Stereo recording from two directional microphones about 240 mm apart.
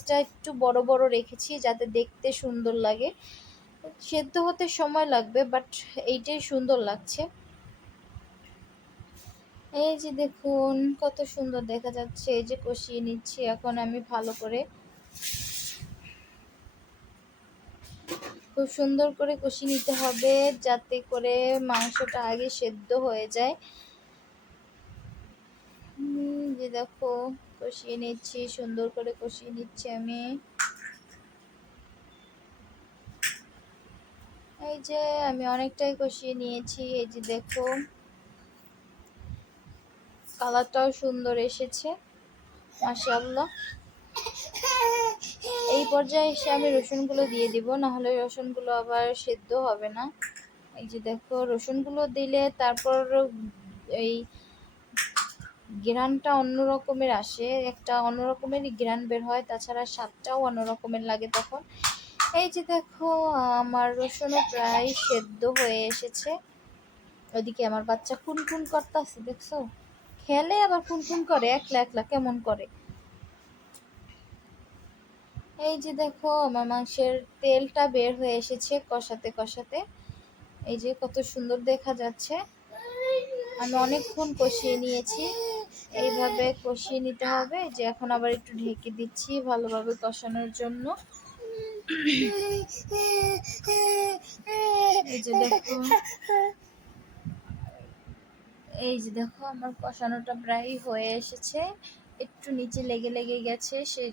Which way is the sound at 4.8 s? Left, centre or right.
Centre.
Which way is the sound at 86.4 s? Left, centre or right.
Centre.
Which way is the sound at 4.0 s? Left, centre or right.
Left.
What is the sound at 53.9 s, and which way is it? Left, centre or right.
Speech, left.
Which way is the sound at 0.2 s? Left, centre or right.
Centre.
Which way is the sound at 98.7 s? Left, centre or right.
Centre.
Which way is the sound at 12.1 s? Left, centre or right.
Left.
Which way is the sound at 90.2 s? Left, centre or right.
Centre.